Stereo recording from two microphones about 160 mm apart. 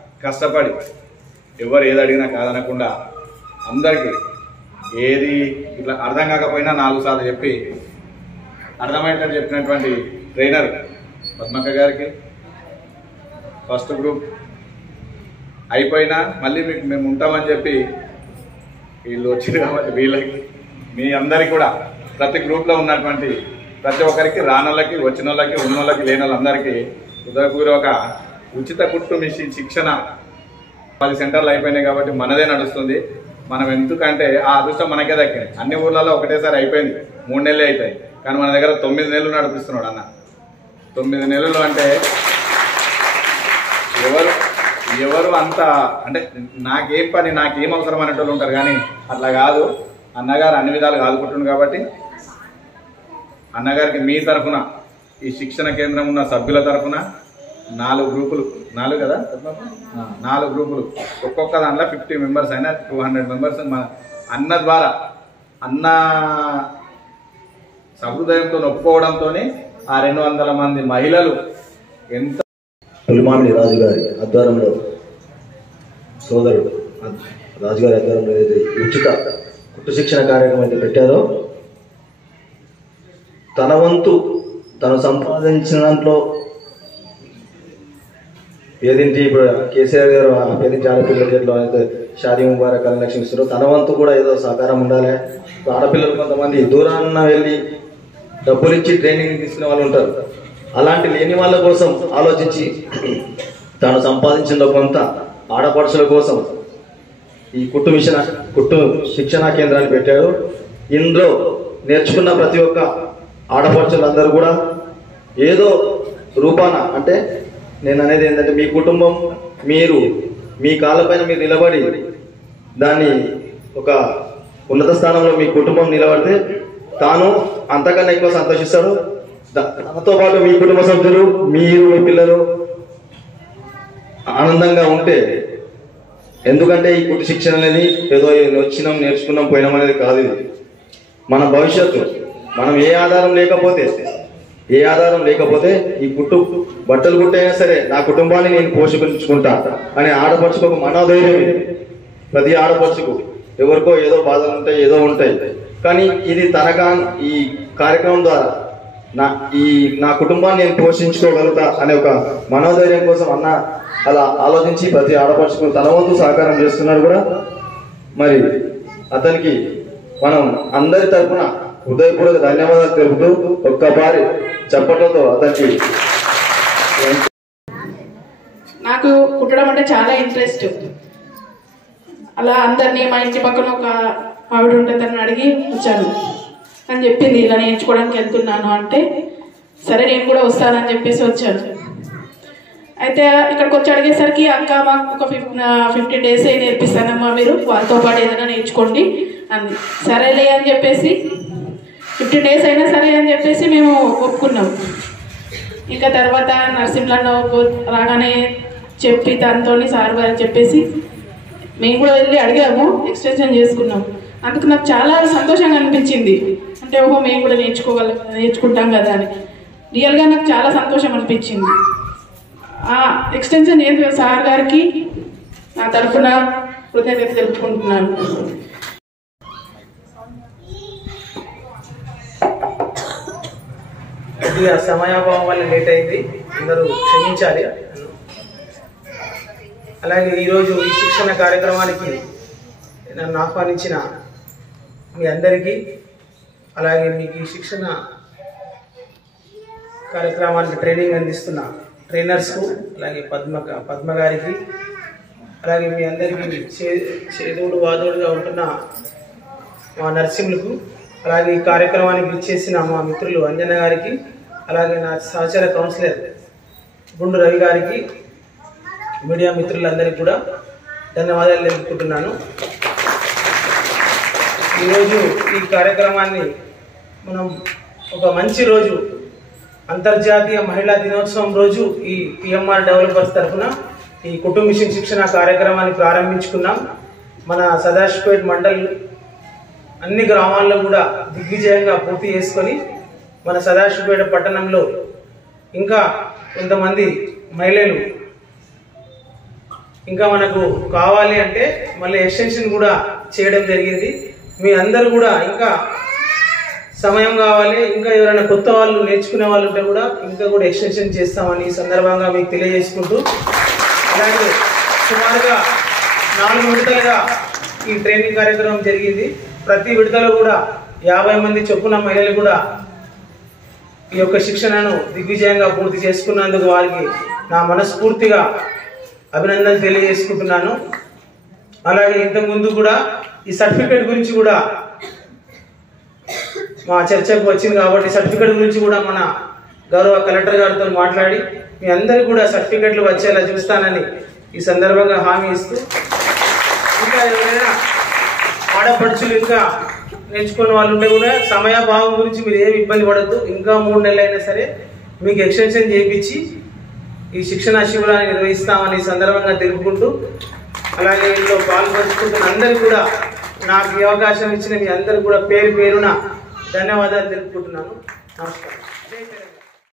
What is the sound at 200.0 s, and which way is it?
A woman's voice, 90° left.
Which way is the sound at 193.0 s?
90° left.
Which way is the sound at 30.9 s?
5° left (ahead or behind).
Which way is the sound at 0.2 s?
10° left (ahead or behind).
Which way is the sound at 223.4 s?
90° left.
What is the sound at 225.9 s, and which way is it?
A woman's voice, 90° left.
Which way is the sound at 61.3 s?
5° left (ahead or behind).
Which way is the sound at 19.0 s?
5° left (ahead or behind).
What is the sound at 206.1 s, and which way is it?
A woman's voice, 90° left.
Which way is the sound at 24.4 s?
10° left (ahead or behind).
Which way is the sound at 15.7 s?
5° left (ahead or behind).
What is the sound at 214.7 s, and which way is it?
A woman's voice, 90° left.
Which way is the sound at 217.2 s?
90° left.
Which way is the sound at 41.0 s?
5° left (ahead or behind).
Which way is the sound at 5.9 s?
5° left (ahead or behind).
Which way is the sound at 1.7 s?
5° left (ahead or behind).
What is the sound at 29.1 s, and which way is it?
A man's voice, 5° left (ahead or behind).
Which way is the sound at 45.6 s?
5° left (ahead or behind).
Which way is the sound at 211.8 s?
90° left.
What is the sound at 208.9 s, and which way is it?
A woman's voice, 90° left.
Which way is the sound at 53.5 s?
10° left (ahead or behind).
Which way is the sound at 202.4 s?
90° left.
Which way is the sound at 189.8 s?
90° left.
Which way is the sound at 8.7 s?
5° left (ahead or behind).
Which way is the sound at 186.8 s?
90° left.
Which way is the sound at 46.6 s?
5° left (ahead or behind).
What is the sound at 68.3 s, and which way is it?
A man's voice, 15° left (ahead or behind).